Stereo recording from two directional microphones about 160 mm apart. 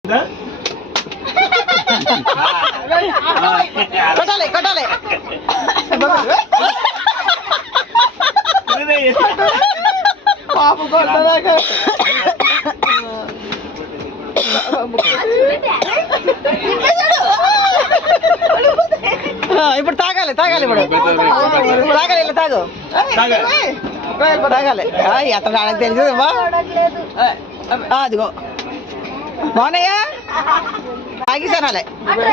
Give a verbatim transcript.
कटाले कटाले पाप करता है ఇప్పుడు తాగాలి తాగాలి ఇప్పుడు తాగాలి ఇలా తాగు తాగాలి అతను నాకు తెలియదు అదిగో బాగున్నాయా తాగిసానాలే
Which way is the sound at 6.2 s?
20° left (ahead or behind).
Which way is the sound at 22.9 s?
25° left (ahead or behind).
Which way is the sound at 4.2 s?
Centre (ahead or behind).